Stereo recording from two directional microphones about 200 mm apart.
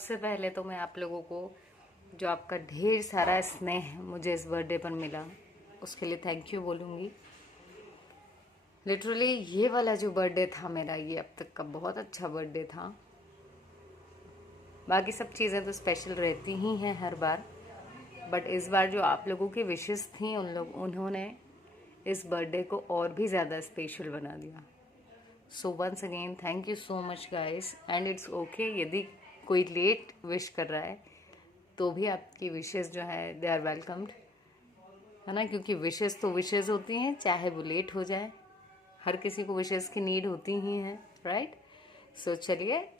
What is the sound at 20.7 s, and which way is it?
Speech, 5° left (ahead or behind).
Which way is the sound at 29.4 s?
20° left (ahead or behind).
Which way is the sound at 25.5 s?
20° left (ahead or behind).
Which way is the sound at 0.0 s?
10° left (ahead or behind).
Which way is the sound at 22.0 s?
10° left (ahead or behind).